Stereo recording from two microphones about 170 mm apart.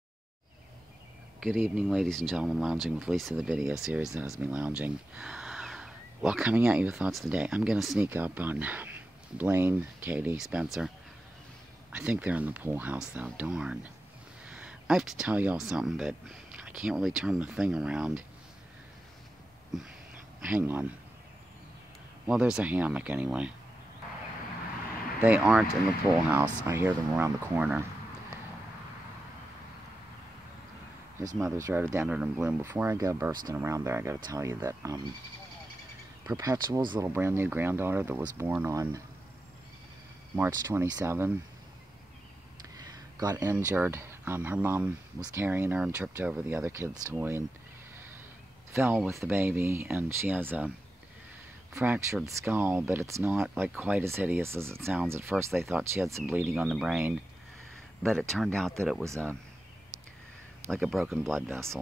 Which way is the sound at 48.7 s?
15° right (ahead or behind).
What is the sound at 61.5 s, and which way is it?
Speech, 15° right (ahead or behind).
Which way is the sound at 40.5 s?
20° right (ahead or behind).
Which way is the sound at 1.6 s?
5° right (ahead or behind).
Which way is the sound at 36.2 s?
20° right (ahead or behind).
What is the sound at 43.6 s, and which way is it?
Speech, 15° right (ahead or behind).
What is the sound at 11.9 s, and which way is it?
Speech, 5° right (ahead or behind).